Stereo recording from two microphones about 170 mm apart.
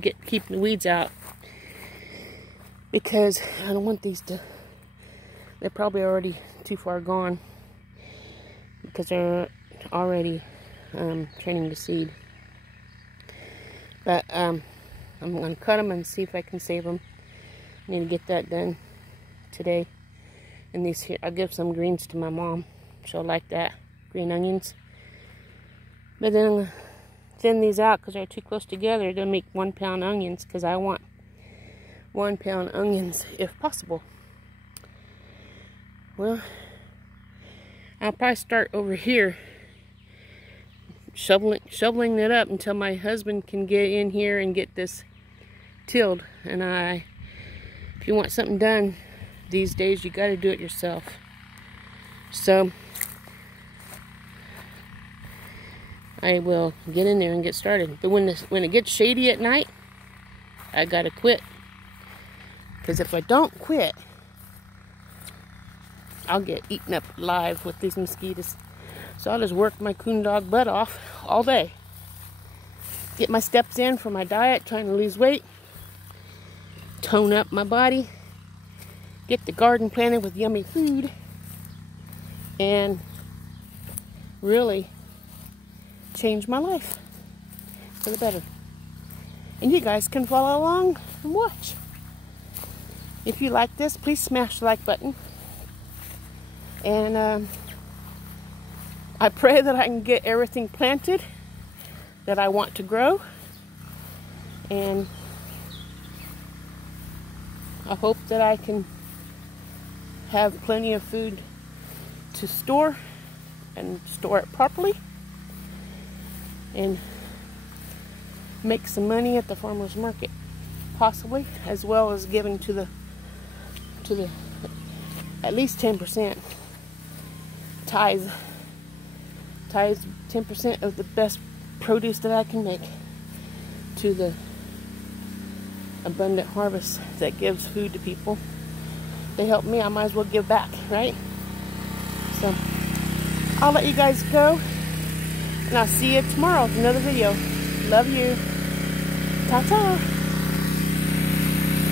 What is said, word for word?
get keeping the weeds out, because I don't want these to, they're probably already too far gone because they're already um, turning to seed. But um, I'm going to cut them and see if I can save them. I need to get that done today. And these here, I'll give some greens to my mom. She'll like that, green onions. But then I'm going to thin these out because they're too close together to make one pound onions, because I want one pound onions if possible. Well, I'll probably start over here, shoveling shoveling it up until my husband can get in here and get this tilled. And I, if you want something done these days, you got to do it yourself. So I will get in there and get started. But when this, when it gets shady at night, I gotta quit. Because if I don't quit, I'll get eaten up alive with these mosquitoes. So I'll just work my coon dog butt off all day. Get my steps in for my diet, trying to lose weight, tone up my body, get the garden planted with yummy food, and really change my life for the better. And you guys can follow along and watch. If you like this, please smash the like button. And um, I pray that I can get everything planted that I want to grow. And I hope that I can have plenty of food to store and store it properly, and make some money at the farmer's market, possibly, as well as giving to the to the at least ten percent tithe tithe ten percent of the best produce that I can make to the abundant harvest that gives food to people. They help me, I might as well give back, right? So I'll let you guys go, and I'll see you tomorrow with another video. Love you. Ta-ta.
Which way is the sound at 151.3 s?
40° left (ahead or behind).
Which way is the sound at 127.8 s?
20° left (ahead or behind).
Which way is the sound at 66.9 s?
Centre (ahead or behind).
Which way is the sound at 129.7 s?
20° left (ahead or behind).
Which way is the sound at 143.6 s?
15° left (ahead or behind).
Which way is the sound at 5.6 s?
15° right (ahead or behind).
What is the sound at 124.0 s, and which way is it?
Speech, 25° left (ahead or behind).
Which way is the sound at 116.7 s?
20° left (ahead or behind).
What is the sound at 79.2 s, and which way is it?
Speech, 5° left (ahead or behind).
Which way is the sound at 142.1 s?
35° right (ahead or behind).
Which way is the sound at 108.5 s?
20° left (ahead or behind).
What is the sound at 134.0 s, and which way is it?
Speech, 20° left (ahead or behind).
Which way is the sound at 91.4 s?
25° left (ahead or behind).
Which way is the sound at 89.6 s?
15° left (ahead or behind).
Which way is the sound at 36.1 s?
10° right (ahead or behind).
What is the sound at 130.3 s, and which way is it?
Speech, 20° left (ahead or behind).